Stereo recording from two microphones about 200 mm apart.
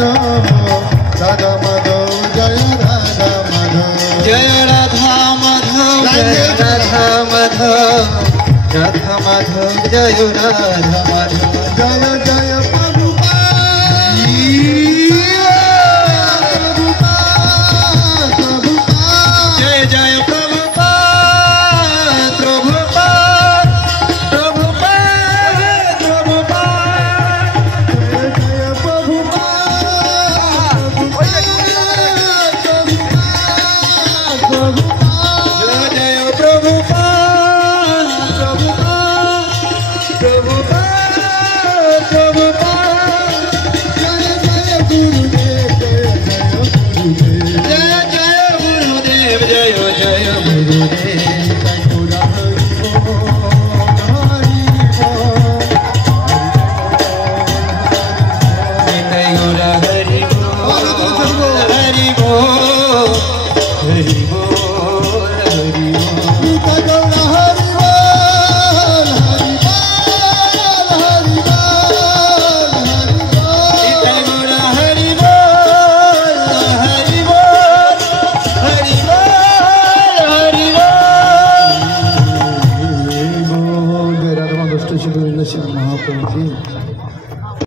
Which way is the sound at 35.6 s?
35° left (ahead or behind).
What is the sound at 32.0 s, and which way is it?
Music, 60° right (ahead or behind).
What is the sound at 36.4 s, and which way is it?
Music, 55° left (ahead or behind).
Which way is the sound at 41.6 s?
55° left (ahead or behind).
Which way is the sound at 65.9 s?
20° left (ahead or behind).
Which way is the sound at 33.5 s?
45° right (ahead or behind).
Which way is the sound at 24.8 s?
55° right (ahead or behind).